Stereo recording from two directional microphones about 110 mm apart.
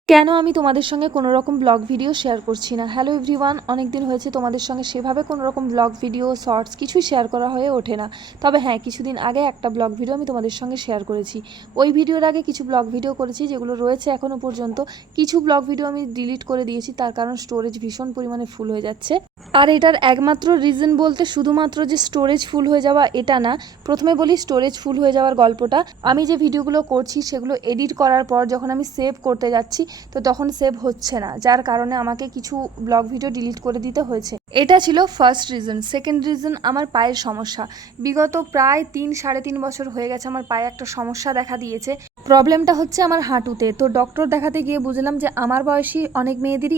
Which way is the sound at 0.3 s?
50° right (ahead or behind).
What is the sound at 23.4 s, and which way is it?
A woman's voice, 40° right (ahead or behind).